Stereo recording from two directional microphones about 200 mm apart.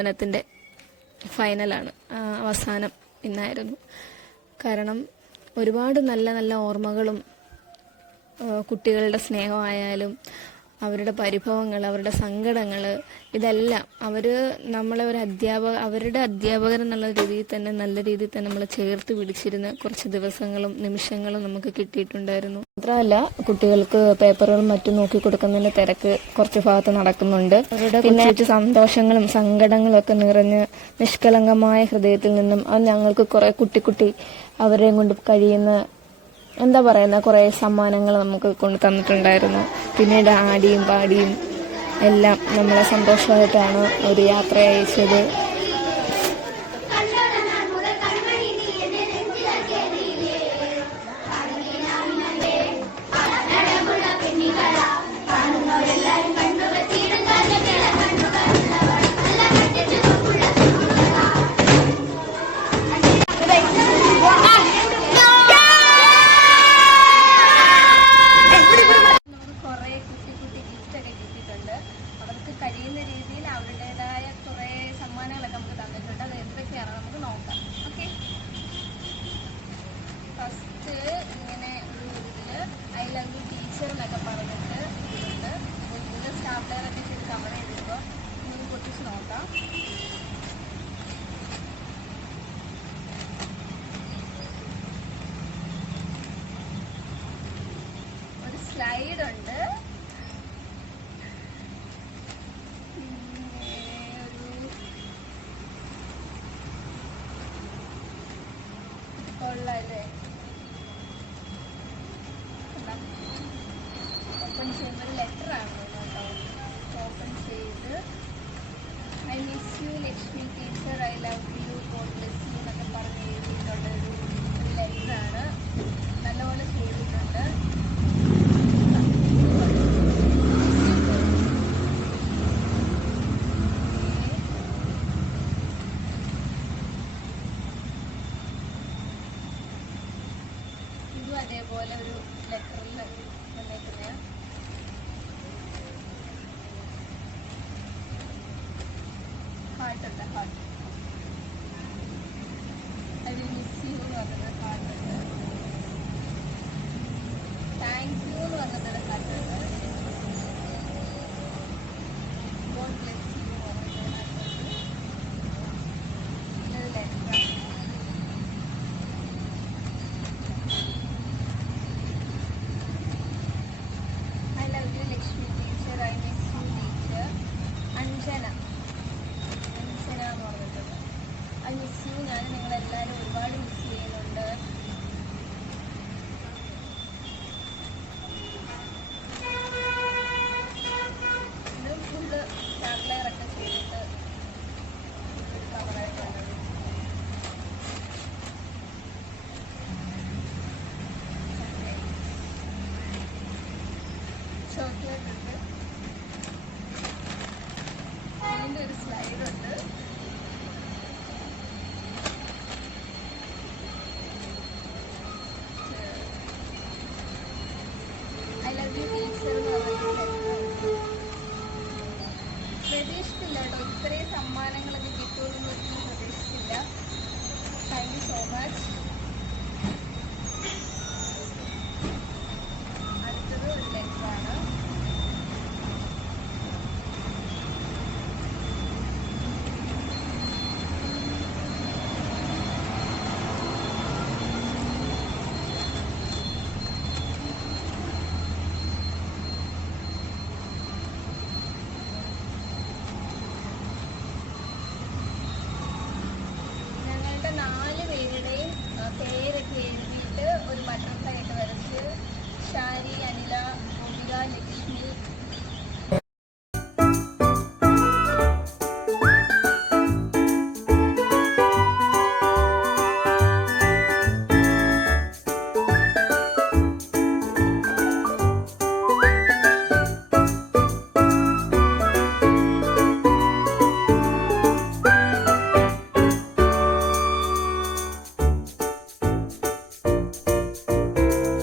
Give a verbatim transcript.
ത്തിൻ്റെ ഫൈനലാണ്, അവസാനം ഇന്നായിരുന്നു. കാരണം ഒരുപാട് നല്ല നല്ല ഓർമ്മകളും കുട്ടികളുടെ സ്നേഹമായാലും അവരുടെ പരിഭവങ്ങൾ, അവരുടെ സങ്കടങ്ങൾ, ഇതെല്ലാം അവർ നമ്മളെ ഒരു അധ്യാപക അവരുടെ അധ്യാപകൻ എന്നുള്ള രീതിയിൽ തന്നെ നല്ല രീതിയിൽ തന്നെ നമ്മൾ ചേർത്ത് പിടിച്ചിരുന്ന കുറച്ച് ദിവസങ്ങളും നിമിഷങ്ങളും നമുക്ക് കിട്ടിയിട്ടുണ്ടായിരുന്നു. മാത്രമല്ല കുട്ടികൾക്ക് പേപ്പറുകളും മറ്റും നോക്കി കൊടുക്കുന്നതിന്റെ തിരക്ക് കുറച്ച് ഭാഗത്ത് നടക്കുന്നുണ്ട്. അവരുടെ പിന്നെ സന്തോഷങ്ങളും സങ്കടങ്ങളും ഒക്കെ നിറഞ്ഞ് നിഷ്കളങ്കമായ ഹൃദയത്തിൽ നിന്നും അത് ഞങ്ങൾക്ക് കുറെ കുട്ടി കുട്ടി അവരെയും കൊണ്ട് കഴിയുന്ന എന്താ പറയുന്ന കുറേ സമ്മാനങ്ങൾ നമുക്ക് കൊണ്ട് തന്നിട്ടുണ്ടായിരുന്നു. പിന്നീട് ആടിയും പാടിയും എല്ലാം നമ്മളെ സന്തോഷമായിട്ടാണ് ഒരു യാത്ര അയച്ചത്. സ്ലൈഡ് ഉണ്ട്, കൊള്ളാല്ലേ ഓപ്പൺ ചെയ്യുമ്പോൾ ഒരു ലെറ്റർ ആണ് കേട്ടോ. ഓപ്പൺ ചെയ്ത് I miss you Lakshmi teacher, I love you, God bless you എന്നൊക്കെ പറഞ്ഞ് എഴുതിയിട്ടുള്ളൊരു ലെറ്ററാണ്. നല്ലപോലെ ചെയ്തിട്ടുണ്ട്. അതേപോലെ ഒരു ലെറ്ററിൽ വന്നേക്കുന്ന ഹാർട്ടുണ്ട്. Heart I will miss you എന്ന് പറഞ്ഞത് ഹാർട്ടുണ്ട്. താങ്ക് യു എന്ന് പറഞ്ഞത് ഹാർട്ടുണ്ട്. ഗോഡ് ബ്ലെസ് യു എന്ന് പറഞ്ഞത് ഹാർട്ടുണ്ട്. ഇതൊരു letter. Lakshmi teacher, I miss you teacher. Anjana Anjana എന്ന് പറഞ്ഞിട്ടുണ്ട്. ഐ മിസ് യു, ഞാൻ നിങ്ങളെല്ലാവരും ഒരുപാട് മിസ് ചെയ്യുന്നുണ്ട്. ഇത് ഫുള്ള് ചാർലറൊക്കെ ചെയ്തിട്ട് കവറായിട്ടാണ്. ചോക്ലേറ്റ് ഉണ്ട്. അതിൻ്റെ ഒരു സ്ലൈഡ് ഉണ്ട്. ഐ ലവ് യു ടീച്ചർ എന്ന് പറഞ്ഞിട്ട് പ്രതീക്ഷിച്ചില്ല കേട്ടോ, ഇത്രയും സമ്മാനങ്ങളൊക്കെ കിട്ടുമെന്ന് ഒരിക്കലും പ്രതീക്ഷിച്ചില്ല. Thank you so much. അടുത്തത് ഒരു ലെറ്ററാണ്. നാല് പേരുടെയും പേരൊക്കെ എഴുതിയിട്ട് ഒരു ബട്ടർഫ്ലൈ ആയിട്ട് വരച്ച് ഷാരി, അനില, ഗോപിക, ലക്ഷ്മി.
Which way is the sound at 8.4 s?
35° right (ahead or behind).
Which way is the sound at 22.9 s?
30° right (ahead or behind).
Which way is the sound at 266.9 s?
Centre (ahead or behind).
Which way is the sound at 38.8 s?
45° right (ahead or behind).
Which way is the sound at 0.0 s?
50° right (ahead or behind).